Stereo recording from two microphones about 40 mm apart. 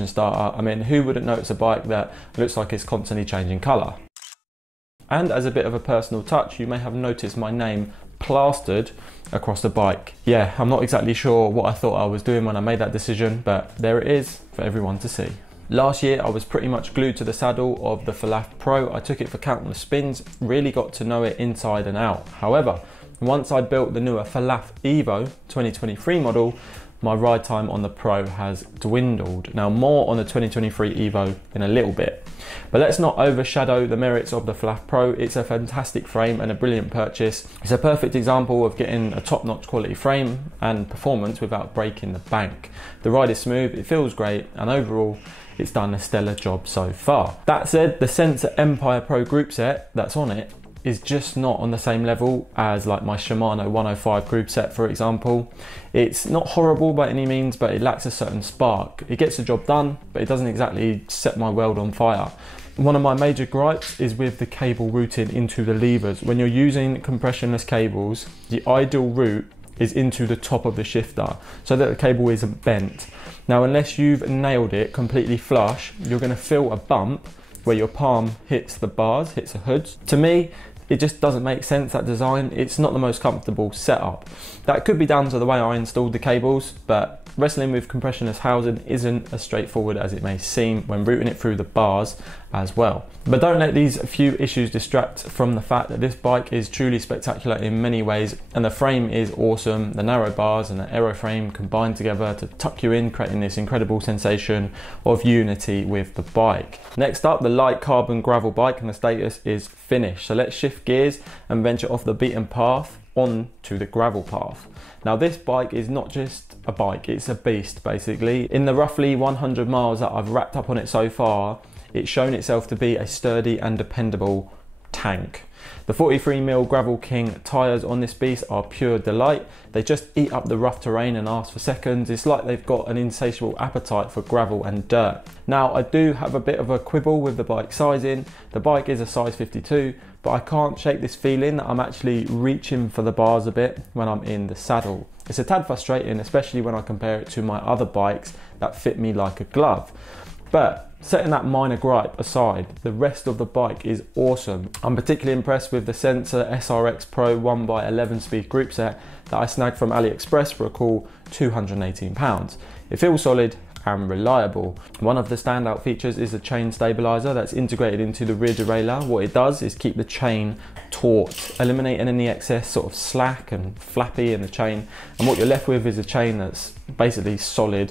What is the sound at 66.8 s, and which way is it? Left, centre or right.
Speech, centre.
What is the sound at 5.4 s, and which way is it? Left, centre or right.
Speech, centre.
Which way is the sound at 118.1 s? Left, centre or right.
Centre.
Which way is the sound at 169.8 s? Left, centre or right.
Centre.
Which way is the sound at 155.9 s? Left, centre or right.
Centre.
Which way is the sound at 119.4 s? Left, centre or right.
Right.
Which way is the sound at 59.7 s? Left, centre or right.
Centre.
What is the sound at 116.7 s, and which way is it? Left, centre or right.
Speech, centre.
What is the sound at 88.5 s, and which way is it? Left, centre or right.
Speech, centre.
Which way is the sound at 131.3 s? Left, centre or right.
Right.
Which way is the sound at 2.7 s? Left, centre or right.
Right.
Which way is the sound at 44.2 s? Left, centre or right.
Centre.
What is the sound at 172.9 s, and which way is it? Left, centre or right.
Speech, centre.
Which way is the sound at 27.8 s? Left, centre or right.
Right.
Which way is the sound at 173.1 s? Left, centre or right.
Centre.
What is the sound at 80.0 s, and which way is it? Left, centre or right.
Speech, centre.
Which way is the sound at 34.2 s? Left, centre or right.
Right.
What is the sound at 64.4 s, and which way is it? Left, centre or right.
Speech, right.